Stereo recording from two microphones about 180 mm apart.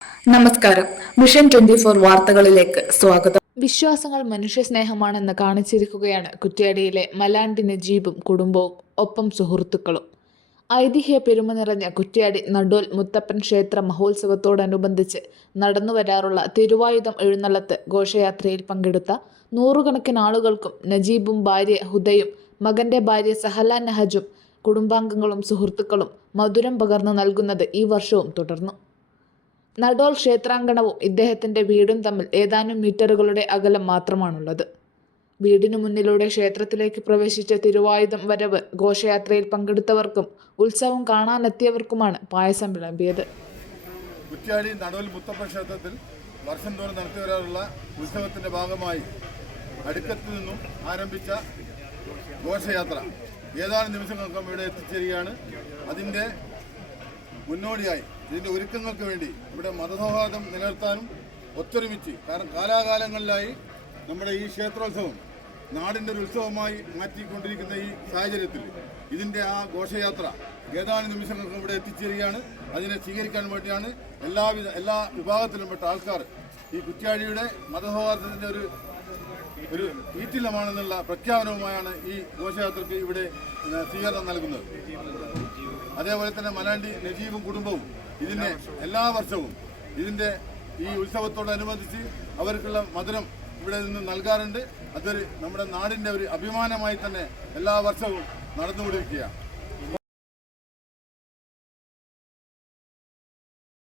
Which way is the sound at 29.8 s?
40° left (ahead or behind).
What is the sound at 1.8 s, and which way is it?
A woman's voice, centre (ahead or behind).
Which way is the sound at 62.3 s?
35° right (ahead or behind).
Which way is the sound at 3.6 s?
45° left (ahead or behind).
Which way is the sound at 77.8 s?
10° right (ahead or behind).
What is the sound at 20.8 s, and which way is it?
A woman's voice, 40° left (ahead or behind).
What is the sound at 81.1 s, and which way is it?
Speech, 10° right (ahead or behind).